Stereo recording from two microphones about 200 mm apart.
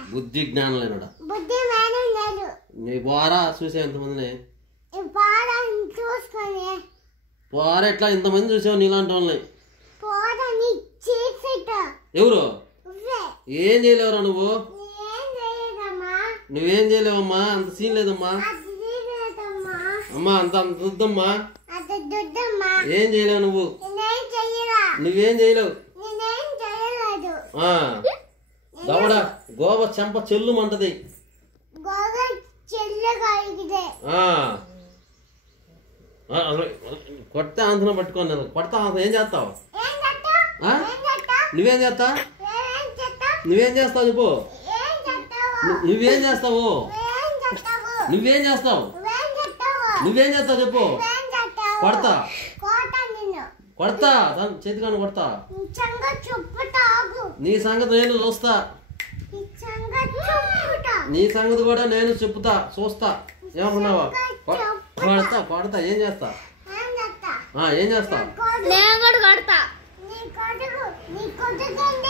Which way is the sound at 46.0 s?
30° right (ahead or behind).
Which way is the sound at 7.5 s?
50° right (ahead or behind).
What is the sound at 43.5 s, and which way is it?
A child's voice, 45° right (ahead or behind).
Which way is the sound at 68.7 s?
30° right (ahead or behind).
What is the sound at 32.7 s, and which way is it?
A child's voice, 15° right (ahead or behind).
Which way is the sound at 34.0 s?
40° right (ahead or behind).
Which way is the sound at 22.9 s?
40° right (ahead or behind).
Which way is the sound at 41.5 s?
45° right (ahead or behind).